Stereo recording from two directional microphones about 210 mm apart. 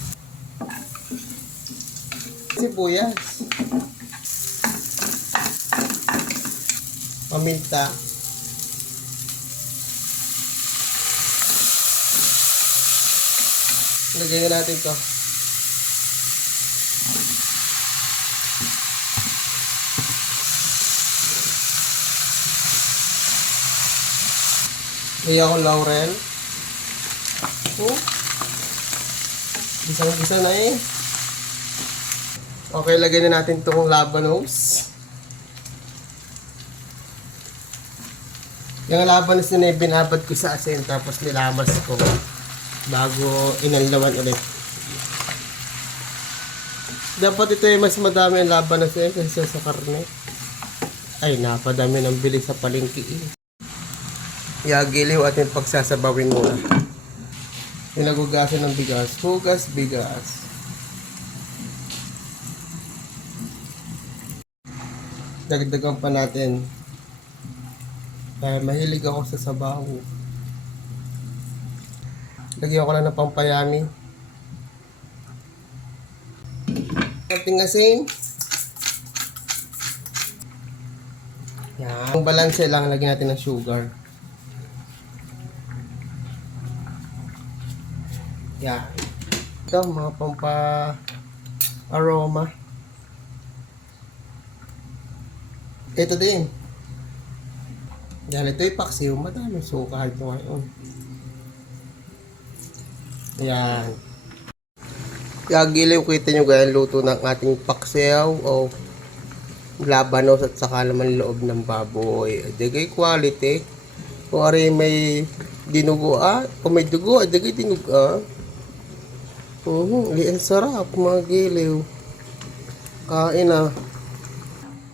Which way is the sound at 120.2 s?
10° left (ahead or behind).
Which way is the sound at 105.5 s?
Centre (ahead or behind).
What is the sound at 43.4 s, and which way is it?
Speech, 30° left (ahead or behind).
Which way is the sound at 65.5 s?
25° left (ahead or behind).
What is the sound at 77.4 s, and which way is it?
Speech, 30° left (ahead or behind).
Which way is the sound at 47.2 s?
25° left (ahead or behind).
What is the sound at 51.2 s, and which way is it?
Speech, 30° left (ahead or behind).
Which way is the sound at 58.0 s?
30° left (ahead or behind).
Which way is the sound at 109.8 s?
10° left (ahead or behind).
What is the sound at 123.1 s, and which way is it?
Speech, 5° left (ahead or behind).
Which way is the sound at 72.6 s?
20° left (ahead or behind).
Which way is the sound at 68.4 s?
25° left (ahead or behind).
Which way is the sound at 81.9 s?
25° left (ahead or behind).